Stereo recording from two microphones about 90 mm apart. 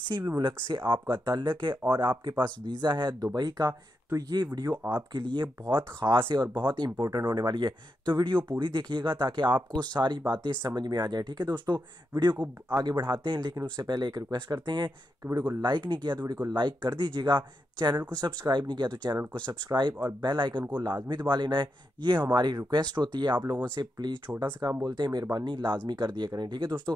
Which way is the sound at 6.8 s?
50° right (ahead or behind).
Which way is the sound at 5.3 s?
60° right (ahead or behind).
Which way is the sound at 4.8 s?
40° right (ahead or behind).